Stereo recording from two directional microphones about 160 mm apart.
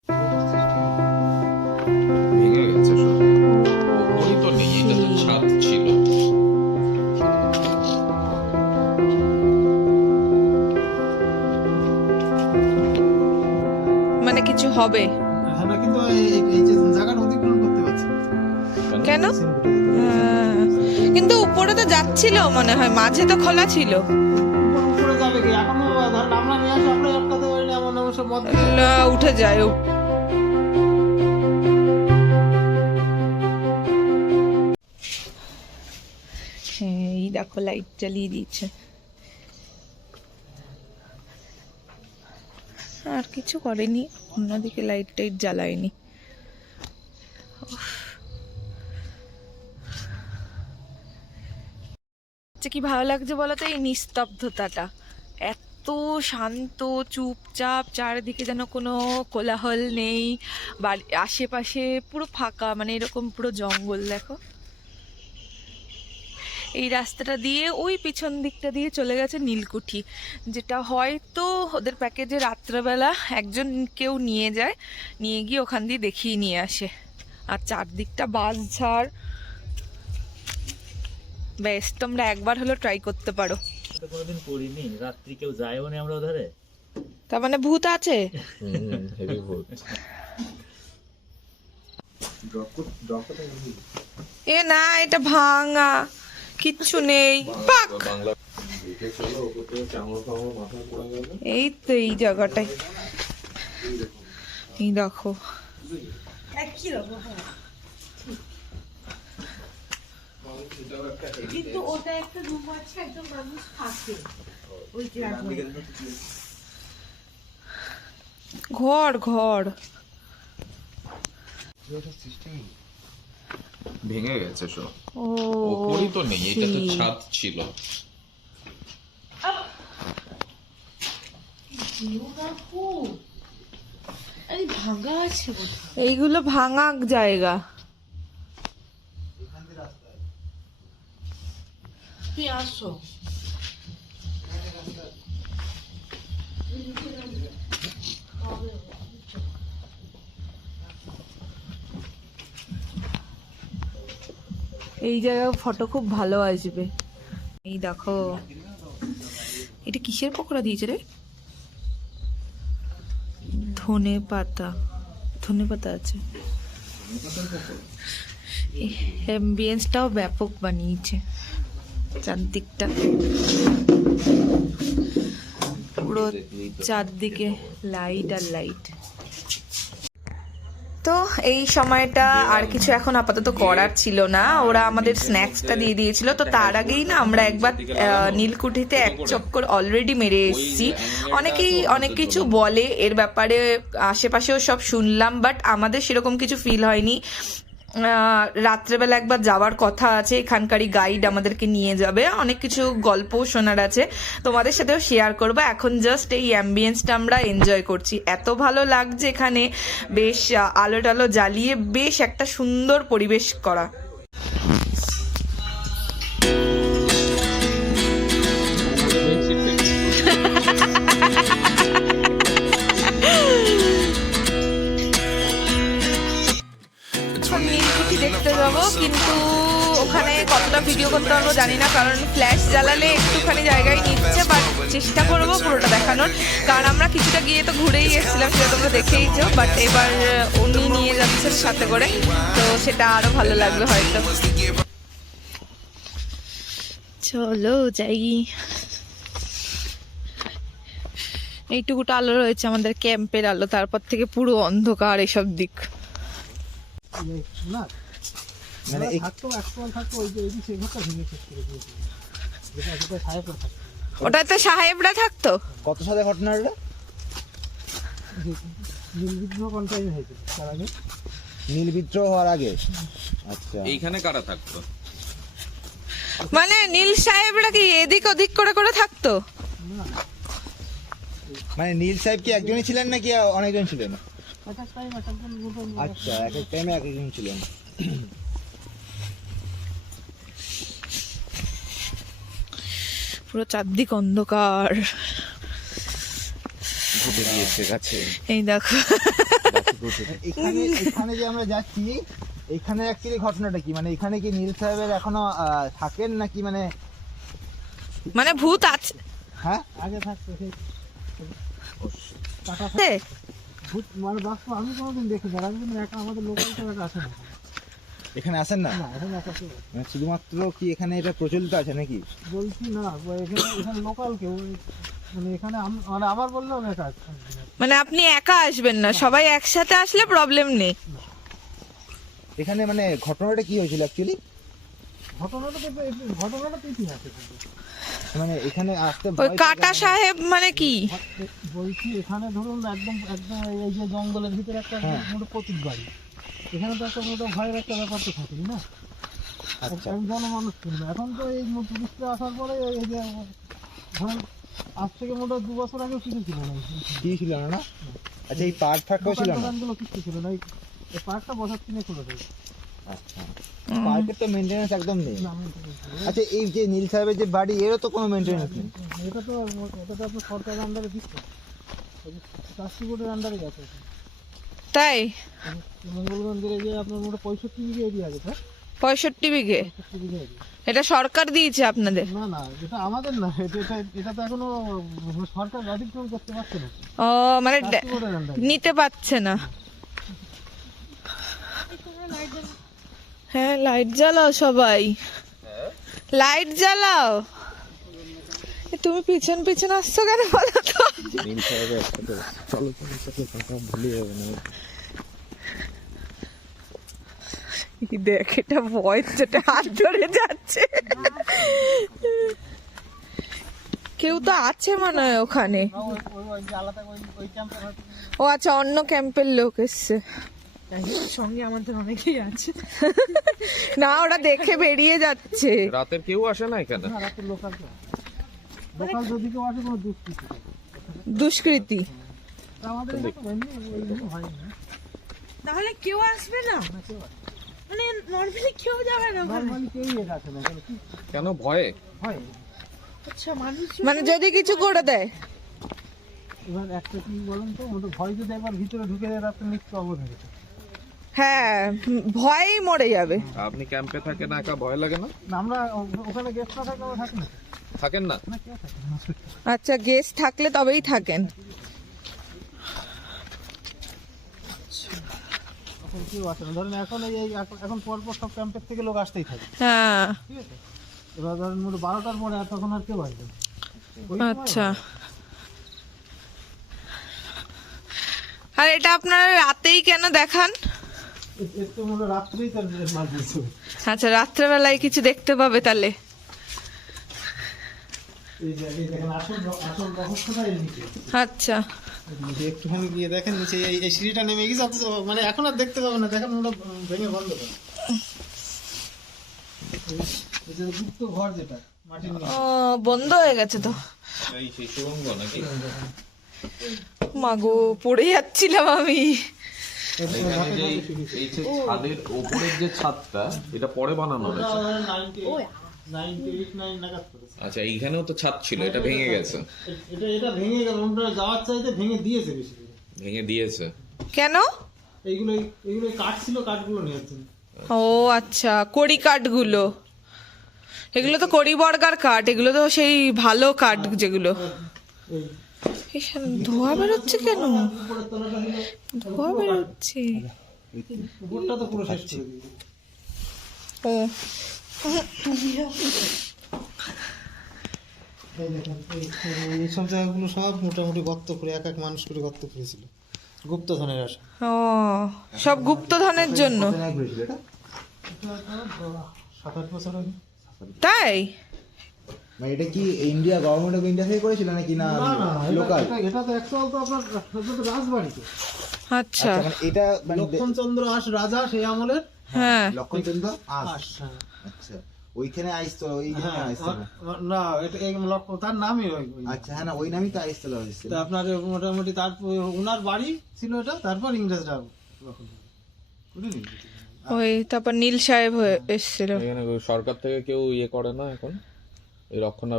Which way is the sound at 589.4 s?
60° left (ahead or behind).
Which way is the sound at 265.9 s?
60° left (ahead or behind).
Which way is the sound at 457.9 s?
40° left (ahead or behind).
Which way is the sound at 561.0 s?
5° right (ahead or behind).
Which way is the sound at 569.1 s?
5° right (ahead or behind).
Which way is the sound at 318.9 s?
15° right (ahead or behind).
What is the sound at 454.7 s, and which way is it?
Speech, 35° left (ahead or behind).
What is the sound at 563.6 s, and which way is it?
Speech, 35° left (ahead or behind).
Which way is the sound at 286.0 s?
45° left (ahead or behind).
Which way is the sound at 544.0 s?
15° right (ahead or behind).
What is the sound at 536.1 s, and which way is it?
Speech, 5° right (ahead or behind).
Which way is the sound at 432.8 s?
15° left (ahead or behind).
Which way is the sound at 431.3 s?
35° right (ahead or behind).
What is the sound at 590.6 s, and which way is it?
Speech, 40° left (ahead or behind).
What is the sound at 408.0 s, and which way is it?
Speech, 15° right (ahead or behind).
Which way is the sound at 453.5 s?
15° left (ahead or behind).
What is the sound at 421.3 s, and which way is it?
Speech, 90° left.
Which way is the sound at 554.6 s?
5° right (ahead or behind).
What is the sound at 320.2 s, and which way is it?
Speech, 65° left (ahead or behind).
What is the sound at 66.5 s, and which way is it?
Speech, centre (ahead or behind).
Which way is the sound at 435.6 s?
60° left (ahead or behind).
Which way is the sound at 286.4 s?
70° left (ahead or behind).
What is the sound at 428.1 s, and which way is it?
Clip-clop, 30° left (ahead or behind).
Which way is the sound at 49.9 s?
Centre (ahead or behind).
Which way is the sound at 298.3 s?
5° right (ahead or behind).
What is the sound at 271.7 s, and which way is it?
Speech, 70° left (ahead or behind).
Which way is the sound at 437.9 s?
90° left.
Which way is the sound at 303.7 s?
5° right (ahead or behind).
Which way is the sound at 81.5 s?
Centre (ahead or behind).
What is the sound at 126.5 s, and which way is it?
Speech, 70° right (ahead or behind).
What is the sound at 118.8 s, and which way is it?
Speech, 10° left (ahead or behind).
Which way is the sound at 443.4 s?
80° left.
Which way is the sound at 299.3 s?
15° left (ahead or behind).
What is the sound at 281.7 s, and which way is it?
Speech, 50° left (ahead or behind).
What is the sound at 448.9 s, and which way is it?
A man's voice, 10° left (ahead or behind).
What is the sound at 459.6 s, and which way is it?
Speech, 20° right (ahead or behind).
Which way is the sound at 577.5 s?
15° right (ahead or behind).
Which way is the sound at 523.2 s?
70° right (ahead or behind).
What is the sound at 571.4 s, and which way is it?
A man's voice, 15° left (ahead or behind).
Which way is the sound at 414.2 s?
35° right (ahead or behind).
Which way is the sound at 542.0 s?
50° left (ahead or behind).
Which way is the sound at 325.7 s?
15° right (ahead or behind).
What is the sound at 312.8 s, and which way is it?
Speech, 15° right (ahead or behind).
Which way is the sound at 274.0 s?
35° left (ahead or behind).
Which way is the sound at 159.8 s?
5° left (ahead or behind).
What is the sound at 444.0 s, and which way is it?
Speech, 25° right (ahead or behind).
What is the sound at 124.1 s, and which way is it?
A woman's voice, 20° right (ahead or behind).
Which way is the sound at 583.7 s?
10° right (ahead or behind).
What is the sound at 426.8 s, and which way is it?
A man's voice, 15° left (ahead or behind).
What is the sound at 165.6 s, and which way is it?
Speech, 20° left (ahead or behind).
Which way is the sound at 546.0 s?
5° right (ahead or behind).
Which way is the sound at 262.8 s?
10° right (ahead or behind).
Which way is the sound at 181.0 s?
15° left (ahead or behind).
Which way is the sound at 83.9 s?
5° right (ahead or behind).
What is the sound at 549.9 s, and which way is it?
A man's voice, 55° right (ahead or behind).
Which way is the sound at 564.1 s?
25° left (ahead or behind).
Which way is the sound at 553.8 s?
45° right (ahead or behind).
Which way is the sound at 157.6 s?
5° left (ahead or behind).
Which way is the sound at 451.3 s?
15° right (ahead or behind).